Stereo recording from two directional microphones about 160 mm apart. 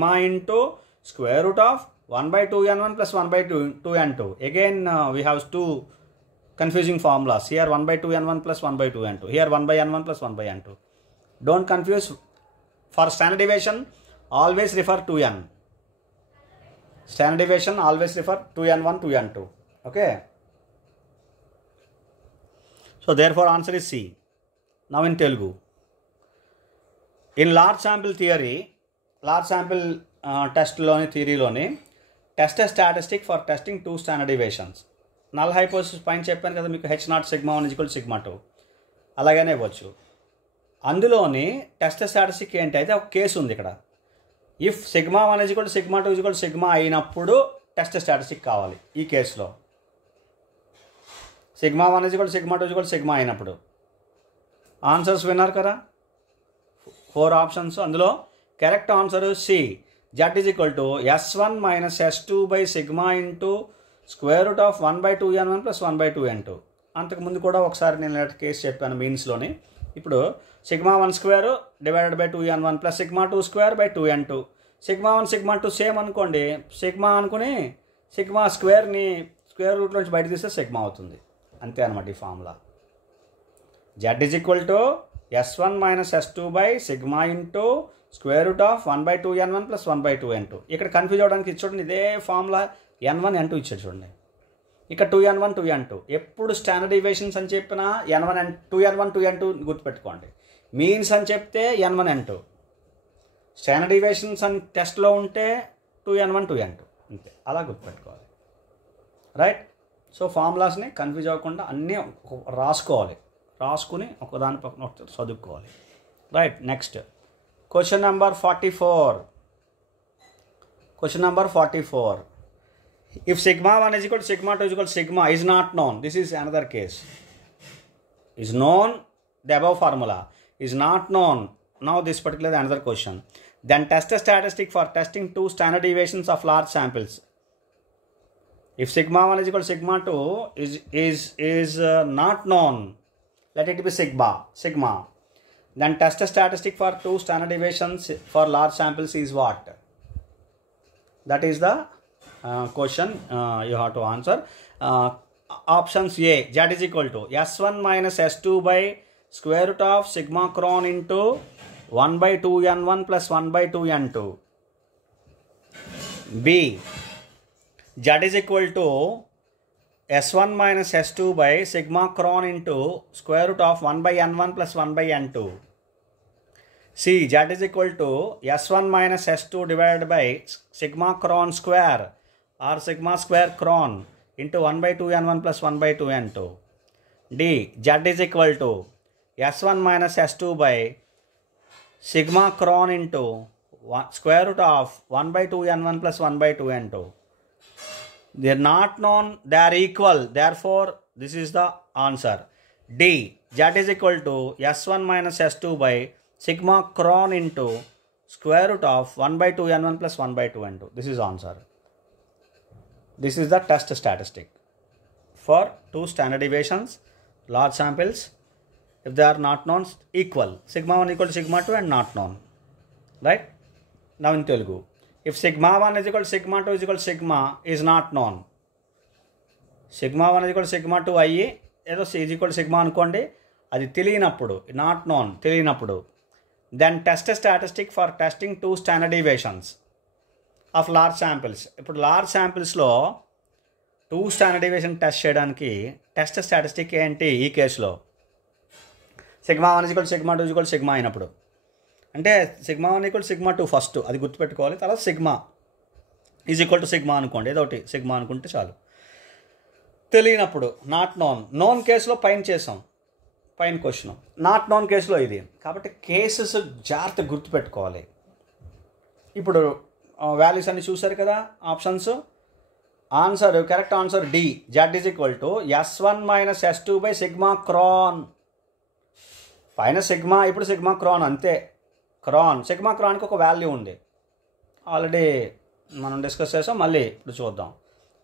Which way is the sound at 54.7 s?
35° right (ahead or behind).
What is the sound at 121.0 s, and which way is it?
Speech, 30° right (ahead or behind).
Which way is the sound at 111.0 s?
35° right (ahead or behind).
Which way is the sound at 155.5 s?
40° right (ahead or behind).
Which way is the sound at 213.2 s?
30° right (ahead or behind).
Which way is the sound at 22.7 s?
35° right (ahead or behind).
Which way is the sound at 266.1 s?
25° right (ahead or behind).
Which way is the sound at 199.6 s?
50° right (ahead or behind).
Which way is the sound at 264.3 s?
20° right (ahead or behind).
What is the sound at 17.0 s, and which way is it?
Speech, 35° right (ahead or behind).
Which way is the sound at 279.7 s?
25° right (ahead or behind).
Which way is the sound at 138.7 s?
40° right (ahead or behind).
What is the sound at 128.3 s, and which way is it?
Speech, 40° right (ahead or behind).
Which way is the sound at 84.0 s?
35° right (ahead or behind).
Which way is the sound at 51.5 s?
30° right (ahead or behind).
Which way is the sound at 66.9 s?
35° right (ahead or behind).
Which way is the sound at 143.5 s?
25° right (ahead or behind).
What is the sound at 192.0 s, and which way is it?
Speech, 50° right (ahead or behind).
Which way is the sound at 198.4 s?
50° right (ahead or behind).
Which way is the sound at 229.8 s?
45° right (ahead or behind).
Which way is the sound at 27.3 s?
45° right (ahead or behind).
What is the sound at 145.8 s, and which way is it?
Speech, 35° right (ahead or behind).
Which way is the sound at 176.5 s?
50° right (ahead or behind).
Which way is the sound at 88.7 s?
35° right (ahead or behind).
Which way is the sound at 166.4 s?
45° right (ahead or behind).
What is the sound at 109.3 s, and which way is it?
Speech, 30° right (ahead or behind).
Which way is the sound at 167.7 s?
50° right (ahead or behind).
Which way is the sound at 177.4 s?
50° right (ahead or behind).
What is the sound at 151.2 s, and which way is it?
Speech, 25° right (ahead or behind).